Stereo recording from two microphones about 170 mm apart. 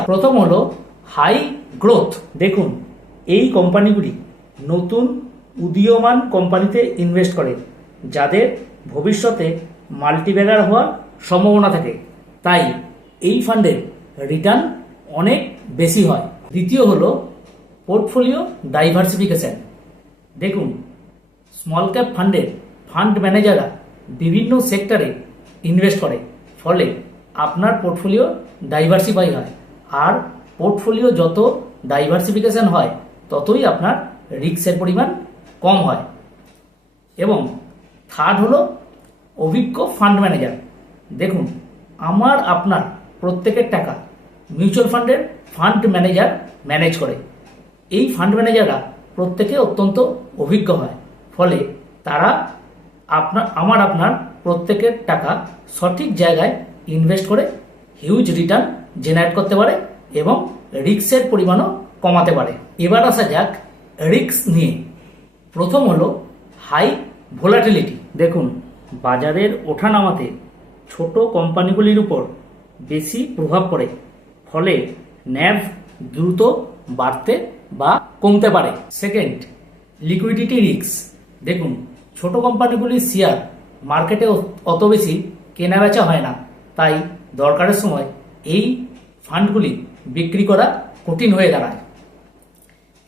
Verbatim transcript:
প্রথম হলো high growth. দেখুন এই কোম্পানিগুলি নতুন উদীয়মান কোম্পানিতে ইনভেস্ট করে যাদের ভবিষ্যতে মাল্টিব্যাগার হওয়ার সম্ভাবনা থাকে, তাই এই ফান্ডের রিটার্ন অনেক বেশি হয়। দ্বিতীয় হলো পোর্টফোলিও ডাইভার্সিফিকেশন। দেখুন স্মল ক্যাপ ফান্ডের ফান্ড ম্যানেজাররা বিভিন্ন সেক্টরে ইনভেস্ট করে, ফলে আপনার পোর্টফোলিও ডাইভার্সিফাই হয়। আর পোর্টফোলিও যত ডাইভার্সিফিকেশন হয় ততই আপনার রিস্কের পরিমাণ কম হয়। এবং থার্ড হলো অভিজ্ঞ ফান্ড ম্যানেজার। দেখুন আমার আপনার প্রত্যেকের টাকা মিউচুয়াল ফান্ডের ফান্ড ম্যানেজার ম্যানেজ করে। এই ফান্ড ম্যানেজাররা প্রত্যেকে অত্যন্ত অভিজ্ঞ হয়, ফলে তারা আপনার আমার আপনার প্রত্যেকের টাকা সঠিক জায়গায় ইনভেস্ট করে হিউজ রিটার্ন জেনারেট করতে পারে এবং রিস্কের পরিমাণও কমাতে পারে। এবার আসা যাক রিস্ক নিয়ে। প্রথম হলো হাই ভোলাটিলিটি। দেখুন বাজারের ওঠানামাতে ছোট কোম্পানিগুলির উপর বেশি প্রভাব পড়ে, ফলে ন্যাভ দ্রুত বাড়তে বা কমতে পারে। Second, liquidity risk. দেখুন ছোট কোম্পানিগুলির শেয়ার মার্কেটে অত বেশি কেনাবেচা হয় না, তাই দরকারের সময় এই ফান্ডগুলি বিক্রি করা কঠিন হয়ে দাঁড়ায়।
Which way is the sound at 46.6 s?
10° left (ahead or behind).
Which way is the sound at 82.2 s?
5° left (ahead or behind).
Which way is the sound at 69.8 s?
10° right (ahead or behind).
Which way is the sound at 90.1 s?
5° left (ahead or behind).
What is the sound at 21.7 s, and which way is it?
Speech, 10° left (ahead or behind).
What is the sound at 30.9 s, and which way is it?
A man's voice, 10° left (ahead or behind).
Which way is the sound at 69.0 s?
10° right (ahead or behind).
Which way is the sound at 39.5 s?
5° left (ahead or behind).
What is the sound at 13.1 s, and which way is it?
Speech, 15° right (ahead or behind).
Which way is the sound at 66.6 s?
5° left (ahead or behind).